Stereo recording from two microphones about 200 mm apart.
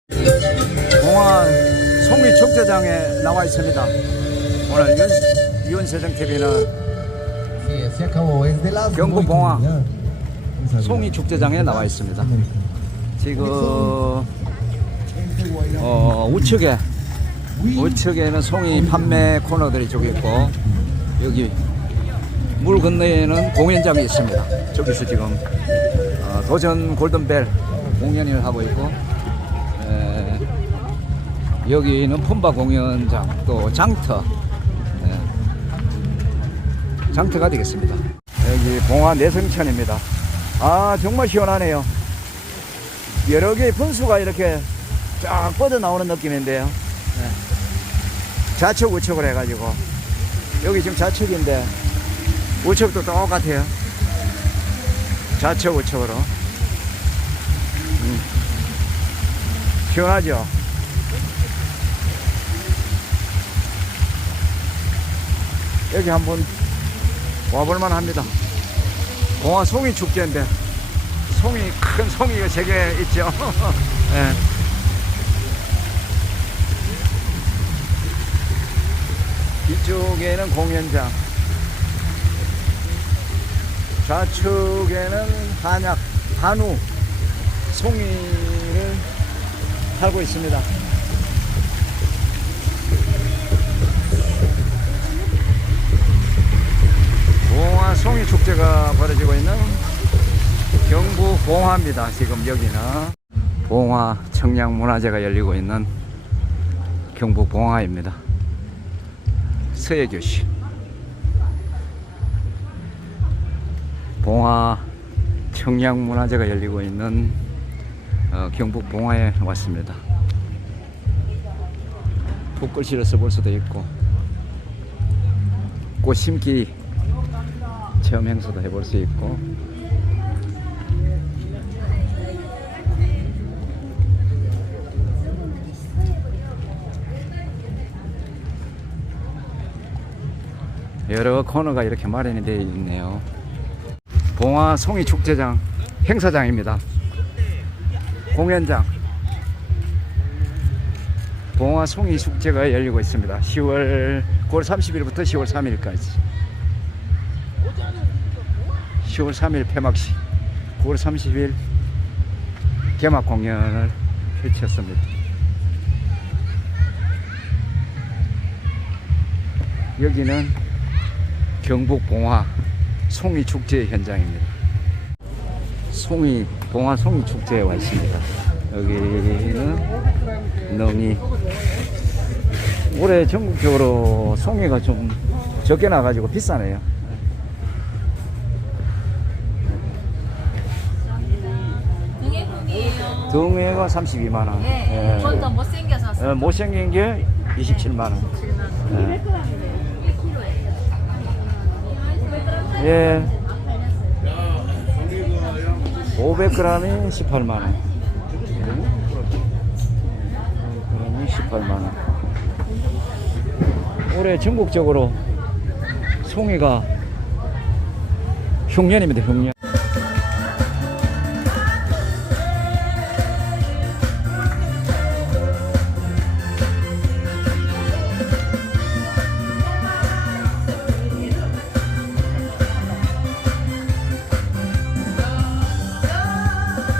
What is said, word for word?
공항 송리 축제장에 나와 있습니다. 오늘 유은세정티비는 경북공항 송리 축제장에 나와 있습니다. 지금 어, 우측에 우측에는 송이 판매 코너들이 쭉 있고, 여기 물 건너에는 공연장이 있습니다. 저기서 지금 어, 도전 골든벨 공연을 하고 있고, 에, 여기는 품바 공연장, 또 장터, 에, 장터가 되겠습니다. 여기 봉화 내성천입니다. 아, 정말 시원하네요. 여러 개의 분수가 이렇게 쫙 뻗어 나오는 느낌인데요. 네. 좌측 우측을 해가지고, 여기 지금 좌측인데 우측도 똑같아요. 좌측 우측으로. 음. 시원하죠? 여기 한번 와볼만 합니다. 공화 송이 축제인데, 송이, 큰 송이가 세 개 있죠. 네. 이쪽에는 공연장, 좌측에는 한약, 한우, 송이를 팔고 있습니다. 봉화 송이 축제가 벌어지고 있는 경북 봉화입니다. 지금 여기는 봉화 청량문화제가 열리고 있는 경북 봉화입니다. 서예교시 봉화 청량문화제가 열리고 있는 어, 경북 봉화에 왔습니다. 붓글씨로서 볼 수도 있고, 꽃 심기 체험 행사도 해볼 수 있고, 여러 코너가 이렇게 마련이 되어 있네요. 봉화 송이 축제장 행사장입니다. 공연장, 봉화 송이 축제가 열리고 있습니다. 시월 구월 삼십일부터 시월 삼일까지. 시월 삼일 폐막식, 구월 삼십일 개막 공연을 펼쳤습니다. 여기는 경북 봉화 송이 축제 현장입니다. 송이, 봉화 송이 축제에 와 있습니다. 여기는 능이, 올해 전국적으로 송이가 좀 적게 나가지고 비싸네요. 등회가 삼십이만 원. 네. 예. 더 못생겨서. 예, 못생긴 게 이십칠만 원. 예. 예. 오백 그램이 십팔만 원. 그램이 십팔만 원. 올해 전국적으로 송이가 흉년입니다, 흉년.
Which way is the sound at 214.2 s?
45° right (ahead or behind).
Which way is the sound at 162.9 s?
15° left (ahead or behind).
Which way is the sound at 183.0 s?
5° right (ahead or behind).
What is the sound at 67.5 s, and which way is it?
Speech, 10° right (ahead or behind).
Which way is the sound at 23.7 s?
25° right (ahead or behind).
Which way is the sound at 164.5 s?
10° left (ahead or behind).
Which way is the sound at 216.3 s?
35° right (ahead or behind).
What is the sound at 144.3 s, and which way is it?
Speech, centre (ahead or behind).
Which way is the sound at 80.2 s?
Centre (ahead or behind).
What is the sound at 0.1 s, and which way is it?
Music, 60° left (ahead or behind).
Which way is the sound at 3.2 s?
15° right (ahead or behind).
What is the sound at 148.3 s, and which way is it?
Speech, 10° right (ahead or behind).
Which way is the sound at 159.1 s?
Centre (ahead or behind).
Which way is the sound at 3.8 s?
60° left (ahead or behind).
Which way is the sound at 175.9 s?
25° right (ahead or behind).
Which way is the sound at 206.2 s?
15° right (ahead or behind).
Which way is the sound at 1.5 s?
65° left (ahead or behind).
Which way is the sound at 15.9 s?
35° right (ahead or behind).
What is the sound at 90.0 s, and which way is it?
Speech, 40° right (ahead or behind).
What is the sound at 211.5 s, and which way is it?
Speech, 20° right (ahead or behind).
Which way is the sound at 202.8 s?
10° right (ahead or behind).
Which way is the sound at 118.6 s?
10° left (ahead or behind).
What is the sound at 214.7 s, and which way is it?
Speech, 25° right (ahead or behind).